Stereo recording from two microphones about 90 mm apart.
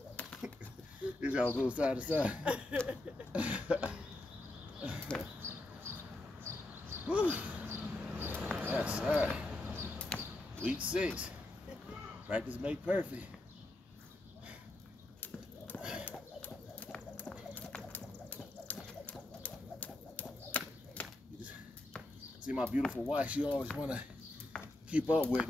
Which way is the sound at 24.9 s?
15° right (ahead or behind).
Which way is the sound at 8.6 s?
15° right (ahead or behind).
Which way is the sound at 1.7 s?
15° right (ahead or behind).